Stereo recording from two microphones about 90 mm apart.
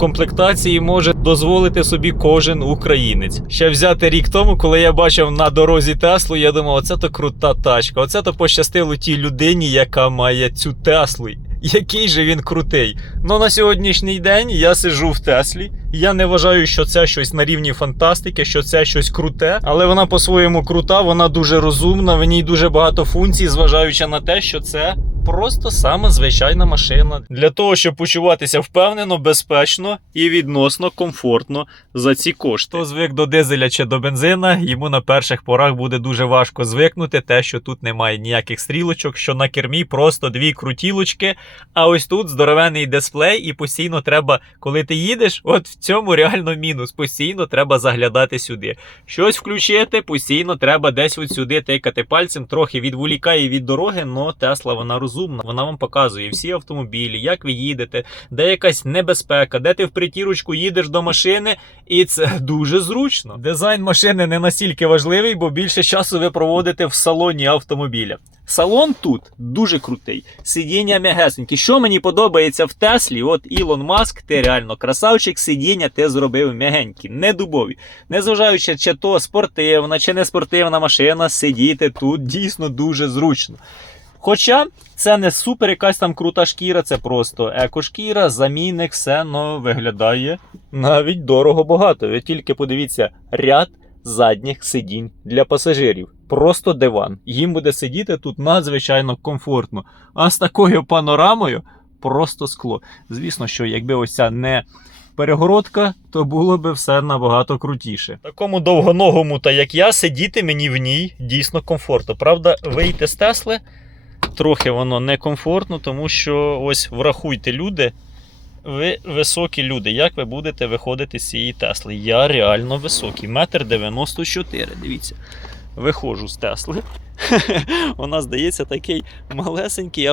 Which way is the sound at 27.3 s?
Centre (ahead or behind).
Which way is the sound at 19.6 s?
35° right (ahead or behind).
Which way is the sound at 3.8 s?
90° right.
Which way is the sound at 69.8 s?
40° left (ahead or behind).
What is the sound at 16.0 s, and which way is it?
Speech, 60° right (ahead or behind).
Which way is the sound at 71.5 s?
50° left (ahead or behind).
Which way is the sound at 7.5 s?
90° right.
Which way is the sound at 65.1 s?
20° left (ahead or behind).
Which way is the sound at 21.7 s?
70° right (ahead or behind).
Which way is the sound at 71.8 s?
35° left (ahead or behind).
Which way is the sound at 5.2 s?
90° right.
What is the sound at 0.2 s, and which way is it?
Speech, 80° right.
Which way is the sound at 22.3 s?
90° right.